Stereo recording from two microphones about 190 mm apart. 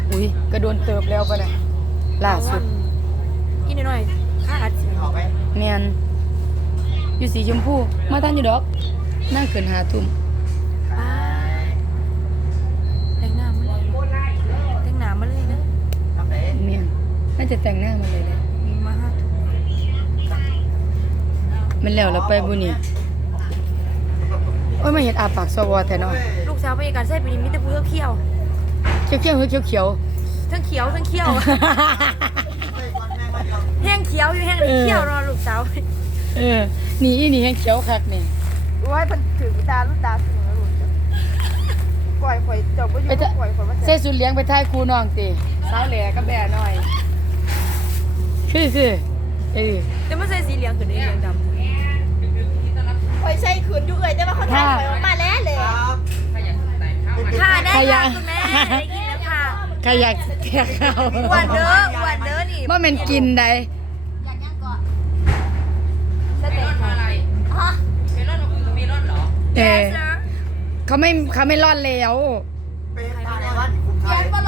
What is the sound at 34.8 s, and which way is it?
Speech, 5° right (ahead or behind).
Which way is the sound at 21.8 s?
50° right (ahead or behind).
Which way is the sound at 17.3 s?
50° right (ahead or behind).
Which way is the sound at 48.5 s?
25° right (ahead or behind).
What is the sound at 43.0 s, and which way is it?
A woman's voice, 20° right (ahead or behind).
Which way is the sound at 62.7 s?
55° right (ahead or behind).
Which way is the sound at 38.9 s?
5° right (ahead or behind).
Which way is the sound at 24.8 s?
20° right (ahead or behind).